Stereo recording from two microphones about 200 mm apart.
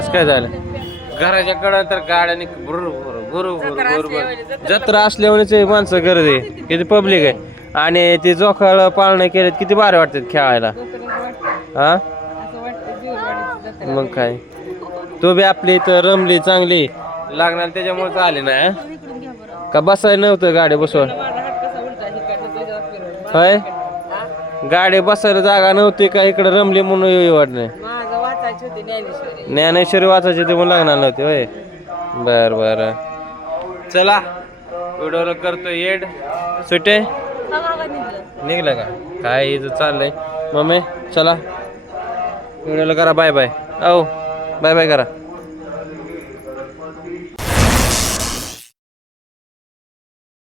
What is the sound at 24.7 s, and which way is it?
Speech, 10° left (ahead or behind).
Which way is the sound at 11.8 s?
15° left (ahead or behind).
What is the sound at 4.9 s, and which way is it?
A man's voice, 25° left (ahead or behind).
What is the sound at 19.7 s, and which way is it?
Speech, 20° left (ahead or behind).